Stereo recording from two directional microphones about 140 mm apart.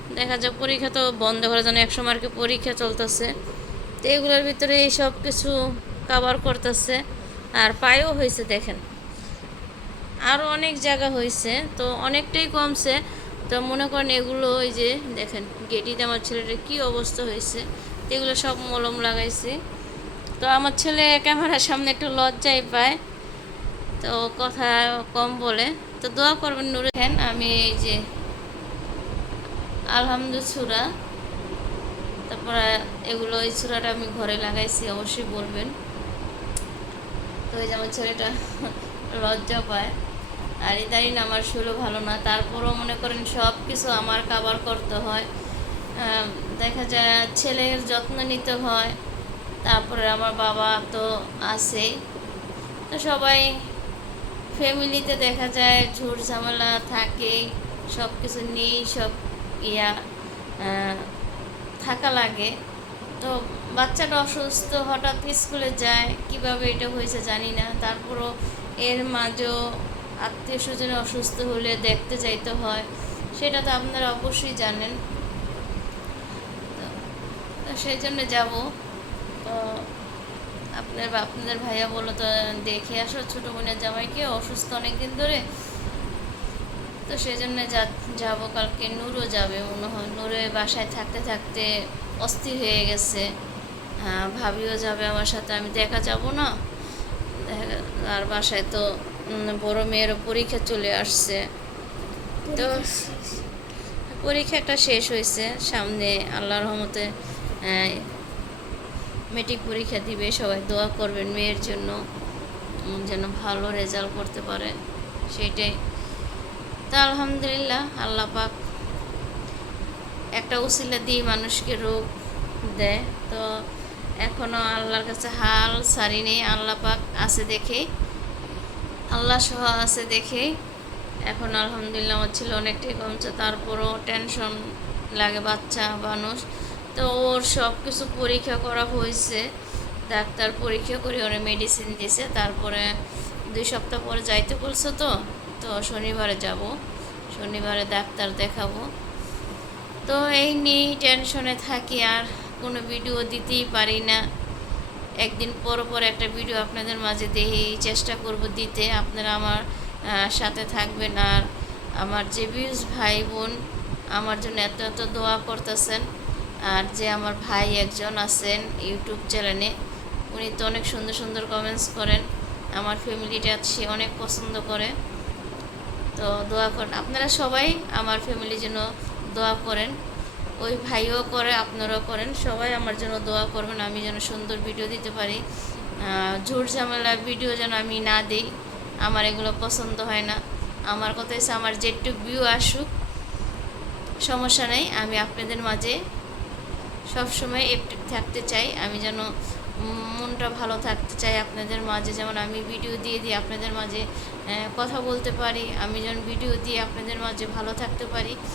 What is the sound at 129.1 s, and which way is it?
A woman's voice, 5° left (ahead or behind).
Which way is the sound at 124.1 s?
5° right (ahead or behind).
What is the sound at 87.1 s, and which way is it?
A woman's voice, 10° left (ahead or behind).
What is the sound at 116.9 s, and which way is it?
A woman's voice, 5° left (ahead or behind).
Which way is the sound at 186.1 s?
5° left (ahead or behind).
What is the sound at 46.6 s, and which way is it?
A woman's voice, 20° left (ahead or behind).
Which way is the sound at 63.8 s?
15° left (ahead or behind).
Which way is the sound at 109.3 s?
10° left (ahead or behind).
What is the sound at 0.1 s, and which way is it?
A woman's voice, centre (ahead or behind).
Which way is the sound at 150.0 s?
Centre (ahead or behind).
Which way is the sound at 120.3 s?
5° left (ahead or behind).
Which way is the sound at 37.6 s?
25° left (ahead or behind).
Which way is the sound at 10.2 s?
Centre (ahead or behind).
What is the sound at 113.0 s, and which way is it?
A woman's voice, 5° left (ahead or behind).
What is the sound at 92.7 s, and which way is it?
A woman's voice, 5° left (ahead or behind).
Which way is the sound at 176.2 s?
5° left (ahead or behind).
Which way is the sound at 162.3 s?
5° left (ahead or behind).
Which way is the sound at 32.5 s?
5° left (ahead or behind).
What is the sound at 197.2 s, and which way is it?
A woman's voice, 5° left (ahead or behind).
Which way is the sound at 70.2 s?
15° left (ahead or behind).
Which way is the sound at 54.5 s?
15° left (ahead or behind).